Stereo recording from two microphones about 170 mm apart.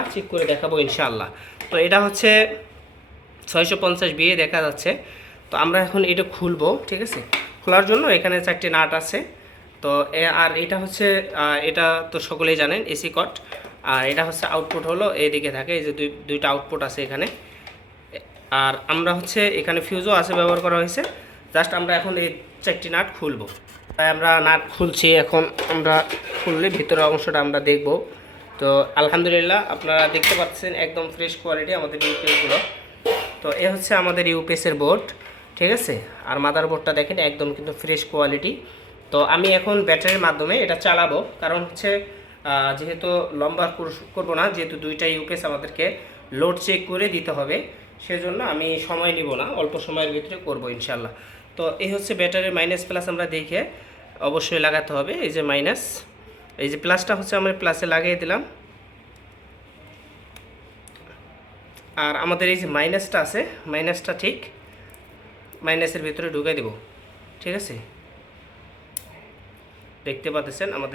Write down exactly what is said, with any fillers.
Check করে দেখাবো ইনশাআল্লাহ। তো এটা হচ্ছে ছয়শো পঞ্চাশ বিয়ে দেখা যাচ্ছে। তো আমরা এখন এটা খুলবো, ঠিক আছে। খোলার জন্য এখানে চারটে নাট আছে। তো আর এটা হচ্ছে এটা তো সকলেই জানেন এসি কট। আর এটা হচ্ছে আউটপুট হলো এইদিকে থাকে, এই যে দুই দুইটা আউটপুট আছে এখানে। আর আমরা হচ্ছে এখানে ফিউজও আছে ব্যবহার করা হয়েছে। জাস্ট আমরা এখন এই চারটি নাট খুলবো। তাই আমরা নাট খুলছি। এখন আমরা খুললে ভিতরের অংশটা আমরা দেখব। তো আলহামদুলিল্লাহ আপনারা দেখতে পাচ্ছেন একদম ফ্রেশ কোয়ালিটি আমাদের ইউপিএসগুলো। তো এ হচ্ছে আমাদের ইউপিএসের বোর্ড, ঠিক আছে। আর মাদারবোর্ডটা দেখেন একদম কিন্তু ফ্রেশ কোয়ালিটি। তো আমি এখন ব্যাটারির মাধ্যমে এটা চালাবো, কারণ হচ্ছে যেহেতু লম্বা করবো না, যেহেতু দুইটা ইউপিএস আমাদেরকে লোড চেক করে দিতে হবে, সেজন্য আমি সময় নিব না, অল্প সময়ের ভিতরে করব ইনশাল্লাহ। তো এই হচ্ছে ব্যাটারির মাইনাস প্লাস আমরা দেখে অবশ্যই লাগাতে হবে। এই যে মাইনাস, এই যে প্লাসটা হচ্ছে আমরা প্লাসে লাগিয়ে দিলাম। আর আমাদের এই যে মাইনাসটা আছে, মাইনাসটা ঠিক মাইনাসের ভিতরে ঢুকে দেব, ঠিক আছে। দেখতে পাচ্ছেন আমাদের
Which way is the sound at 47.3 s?
15° left (ahead or behind).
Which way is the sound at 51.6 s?
5° right (ahead or behind).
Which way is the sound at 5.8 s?
30° left (ahead or behind).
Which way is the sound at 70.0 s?
5° left (ahead or behind).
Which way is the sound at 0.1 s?
45° left (ahead or behind).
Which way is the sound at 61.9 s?
5° left (ahead or behind).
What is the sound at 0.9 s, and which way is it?
Speech, 15° left (ahead or behind).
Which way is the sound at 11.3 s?
Centre (ahead or behind).